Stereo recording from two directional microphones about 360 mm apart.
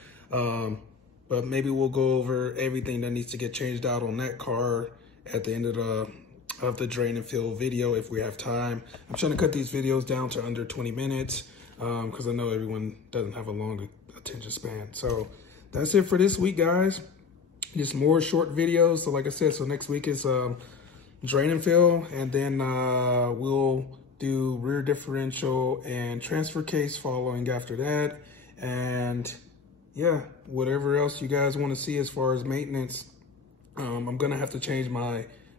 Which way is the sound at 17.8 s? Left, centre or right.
Centre.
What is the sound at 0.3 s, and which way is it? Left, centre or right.
Speech, centre.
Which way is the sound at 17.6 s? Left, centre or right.
Centre.